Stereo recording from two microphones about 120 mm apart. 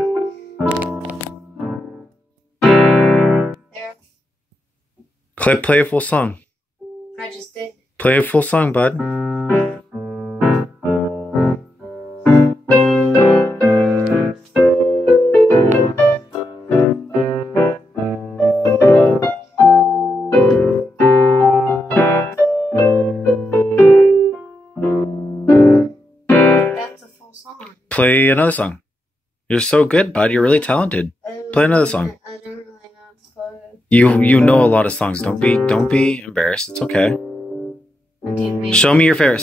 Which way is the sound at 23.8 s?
10° left (ahead or behind).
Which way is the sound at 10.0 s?
10° right (ahead or behind).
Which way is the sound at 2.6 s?
Centre (ahead or behind).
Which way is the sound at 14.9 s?
10° left (ahead or behind).